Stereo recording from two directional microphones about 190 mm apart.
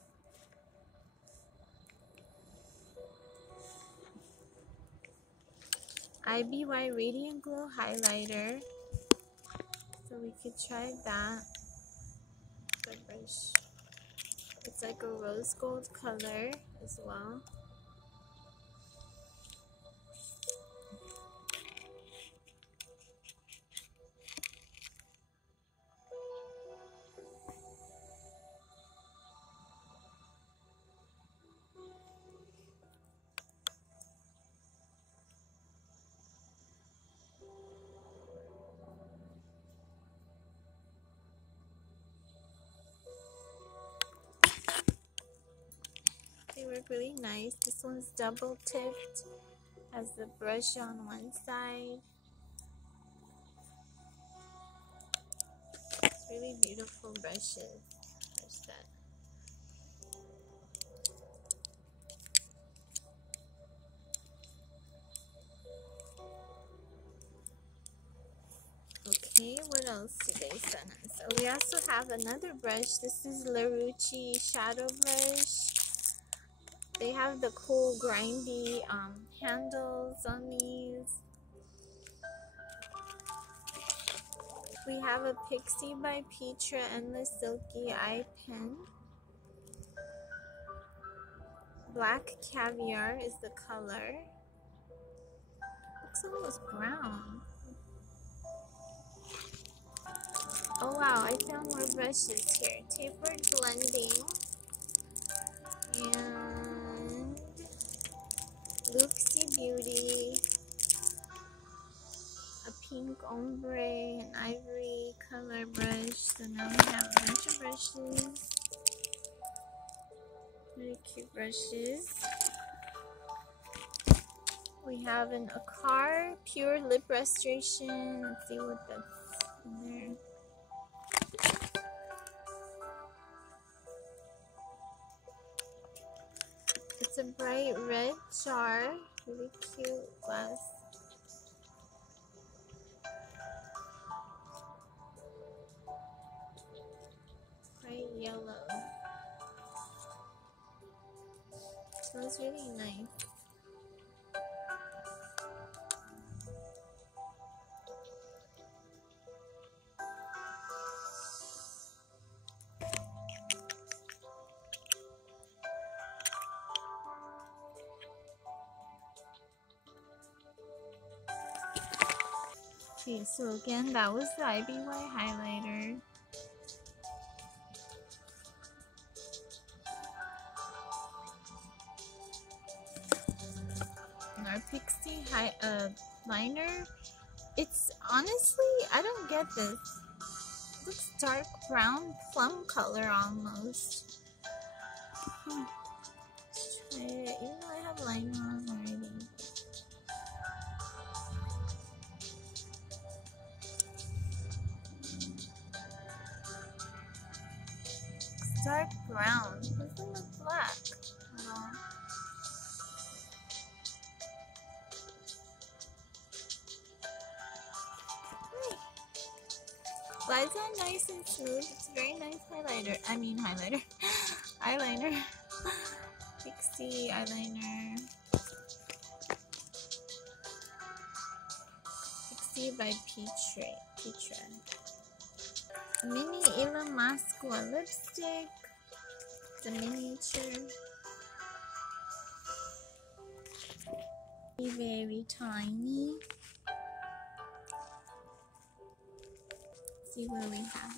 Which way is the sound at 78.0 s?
15° right (ahead or behind).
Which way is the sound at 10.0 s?
15° right (ahead or behind).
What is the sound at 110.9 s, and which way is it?
Music, centre (ahead or behind).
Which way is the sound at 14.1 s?
30° left (ahead or behind).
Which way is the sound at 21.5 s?
25° left (ahead or behind).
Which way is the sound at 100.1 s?
Centre (ahead or behind).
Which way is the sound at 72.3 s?
20° right (ahead or behind).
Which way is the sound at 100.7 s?
15° right (ahead or behind).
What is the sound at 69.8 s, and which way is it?
Music, 15° right (ahead or behind).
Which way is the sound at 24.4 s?
30° left (ahead or behind).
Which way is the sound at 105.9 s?
20° right (ahead or behind).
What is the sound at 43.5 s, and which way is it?
Music, 15° right (ahead or behind).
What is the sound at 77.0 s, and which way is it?
Music, 15° right (ahead or behind).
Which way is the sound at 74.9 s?
Centre (ahead or behind).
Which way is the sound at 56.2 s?
15° right (ahead or behind).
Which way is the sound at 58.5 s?
20° right (ahead or behind).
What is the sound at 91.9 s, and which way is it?
A woman's voice, 15° right (ahead or behind).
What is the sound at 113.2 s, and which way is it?
A woman's voice, 20° right (ahead or behind).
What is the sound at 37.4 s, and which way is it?
Music, centre (ahead or behind).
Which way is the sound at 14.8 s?
15° right (ahead or behind).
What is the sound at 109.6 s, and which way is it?
A woman's voice, 15° right (ahead or behind).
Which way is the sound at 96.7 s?
15° right (ahead or behind).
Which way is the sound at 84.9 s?
15° right (ahead or behind).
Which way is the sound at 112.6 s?
20° right (ahead or behind).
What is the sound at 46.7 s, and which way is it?
A woman's voice, 15° right (ahead or behind).